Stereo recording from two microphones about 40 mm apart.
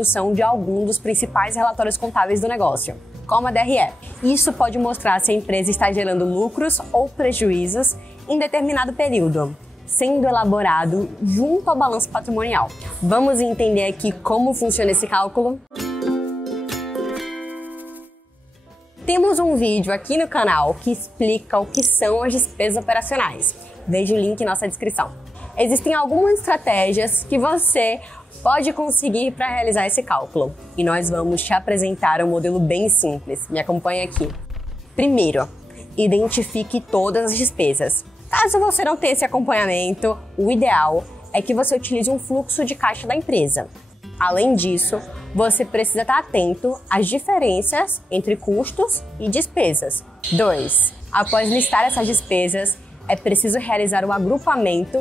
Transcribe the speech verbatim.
de algum dos principais relatórios contábeis do negócio, como a D R E. Isso pode mostrar se a empresa está gerando lucros ou prejuízos em determinado período, sendo elaborado junto ao balanço patrimonial. Vamos entender aqui como funciona esse cálculo? Temos um vídeo aqui no canal que explica o que são as despesas operacionais. Veja o link em nossa descrição. Existem algumas estratégias que você pode conseguir para realizar esse cálculo. E nós vamos te apresentar um modelo bem simples. Me acompanha aqui. Primeiro, identifique todas as despesas. Caso você não tenha esse acompanhamento, o ideal é que você utilize um fluxo de caixa da empresa. Além disso, você precisa estar atento às diferenças entre custos e despesas. dois. Após listar essas despesas, é preciso realizar um agrupamento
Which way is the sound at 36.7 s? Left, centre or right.
Left.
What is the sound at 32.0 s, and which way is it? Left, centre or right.
Speech, left.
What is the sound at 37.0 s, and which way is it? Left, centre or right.
A woman's voice, left.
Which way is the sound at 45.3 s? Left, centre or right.
Left.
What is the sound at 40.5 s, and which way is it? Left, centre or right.
A woman's voice, left.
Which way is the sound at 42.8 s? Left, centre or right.
Left.